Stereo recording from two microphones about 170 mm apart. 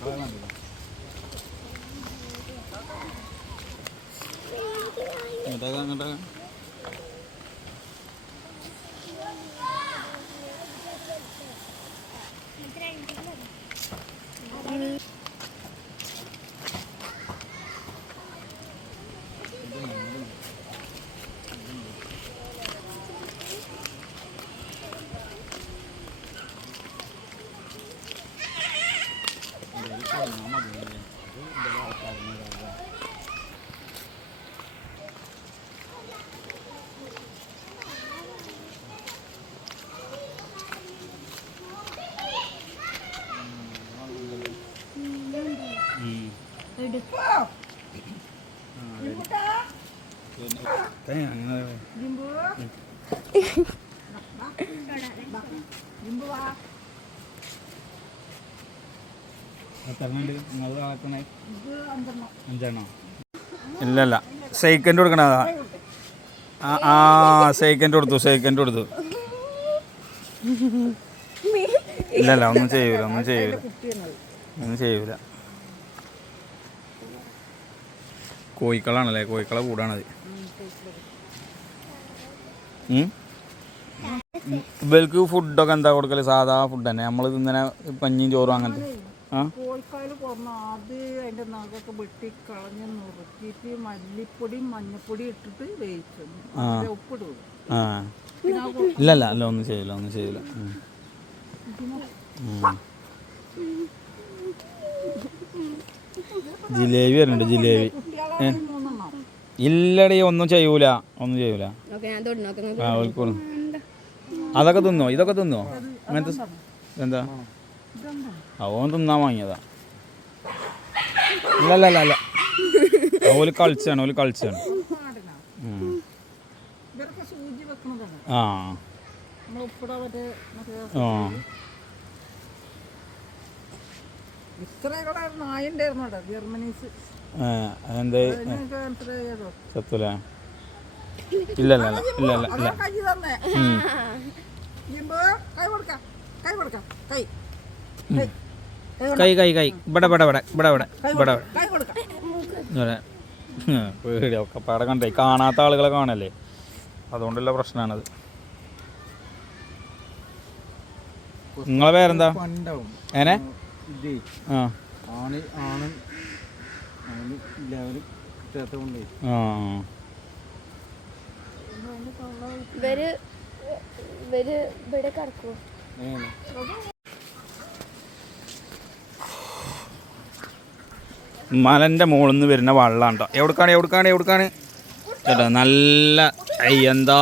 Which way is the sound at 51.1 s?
60° left (ahead or behind).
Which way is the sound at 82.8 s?
20° left (ahead or behind).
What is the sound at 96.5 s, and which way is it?
A man's voice, 20° left (ahead or behind).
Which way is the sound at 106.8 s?
10° left (ahead or behind).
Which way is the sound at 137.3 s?
15° left (ahead or behind).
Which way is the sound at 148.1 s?
5° left (ahead or behind).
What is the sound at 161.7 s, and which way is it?
Speech, 5° left (ahead or behind).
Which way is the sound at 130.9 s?
Centre (ahead or behind).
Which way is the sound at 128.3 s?
Centre (ahead or behind).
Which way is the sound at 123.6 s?
Centre (ahead or behind).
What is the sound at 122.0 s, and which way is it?
Chicken, 55° right (ahead or behind).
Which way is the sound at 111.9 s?
55° right (ahead or behind).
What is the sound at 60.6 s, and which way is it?
Speech, 55° left (ahead or behind).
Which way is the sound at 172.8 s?
45° right (ahead or behind).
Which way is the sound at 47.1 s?
65° left (ahead or behind).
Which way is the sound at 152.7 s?
5° left (ahead or behind).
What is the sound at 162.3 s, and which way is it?
A child's voice, 20° left (ahead or behind).